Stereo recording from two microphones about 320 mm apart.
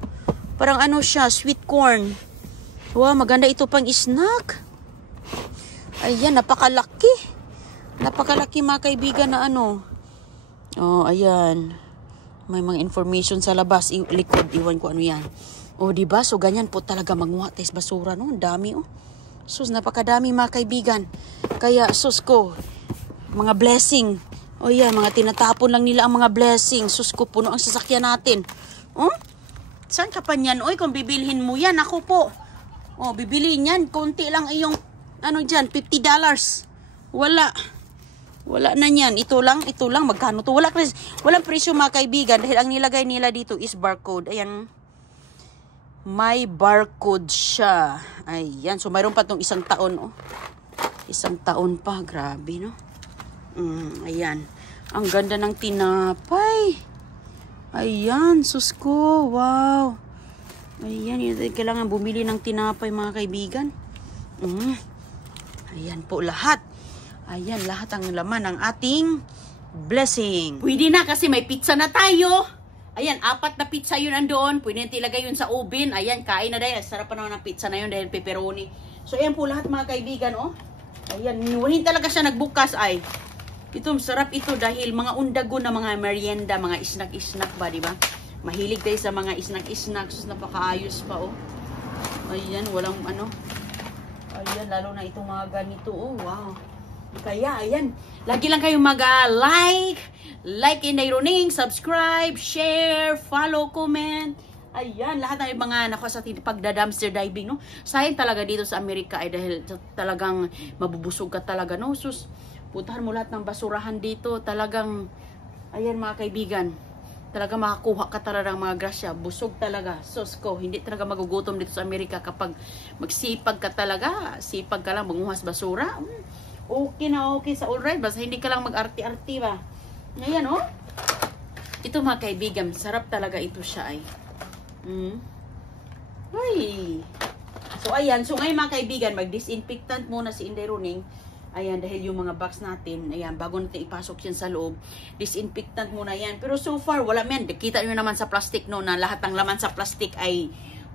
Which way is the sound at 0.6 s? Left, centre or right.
Centre.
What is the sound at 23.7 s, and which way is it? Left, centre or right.
Speech, centre.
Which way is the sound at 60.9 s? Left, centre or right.
Centre.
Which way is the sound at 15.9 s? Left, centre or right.
Centre.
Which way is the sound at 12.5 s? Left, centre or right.
Centre.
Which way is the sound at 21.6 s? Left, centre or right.
Centre.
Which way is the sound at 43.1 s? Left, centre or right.
Centre.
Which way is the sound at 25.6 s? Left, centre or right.
Centre.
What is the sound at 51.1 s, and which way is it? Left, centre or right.
Speech, centre.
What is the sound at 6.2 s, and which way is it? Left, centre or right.
Speech, centre.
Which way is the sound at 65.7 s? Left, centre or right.
Centre.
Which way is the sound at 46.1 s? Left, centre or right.
Centre.